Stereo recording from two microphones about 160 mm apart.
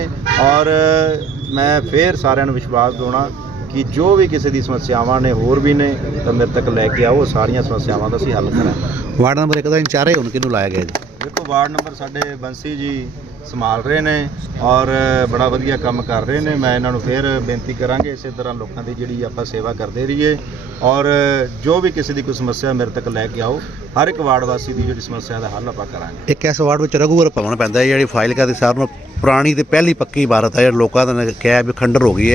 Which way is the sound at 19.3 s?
20° right (ahead or behind).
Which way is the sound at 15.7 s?
15° right (ahead or behind).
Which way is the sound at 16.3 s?
25° right (ahead or behind).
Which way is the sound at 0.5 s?
20° right (ahead or behind).